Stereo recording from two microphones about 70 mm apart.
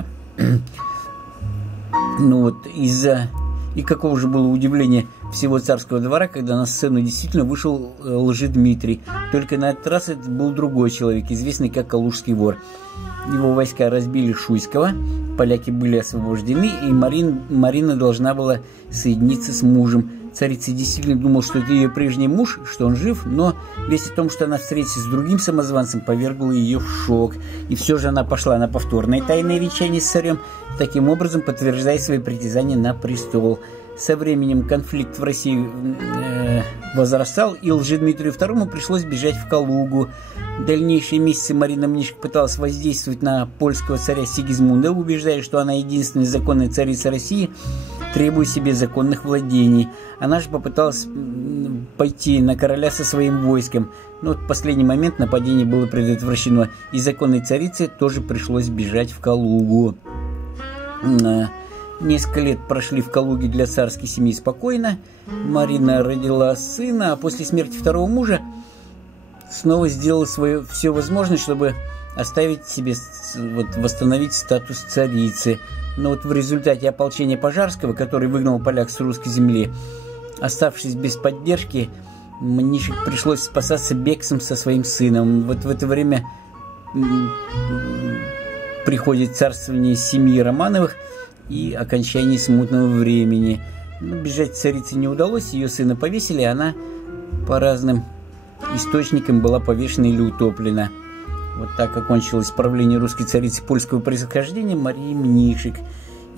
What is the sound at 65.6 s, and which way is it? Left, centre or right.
Speech, right.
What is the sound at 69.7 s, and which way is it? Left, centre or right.
Speech, right.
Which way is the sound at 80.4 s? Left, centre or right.
Right.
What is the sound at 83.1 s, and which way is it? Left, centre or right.
Speech, right.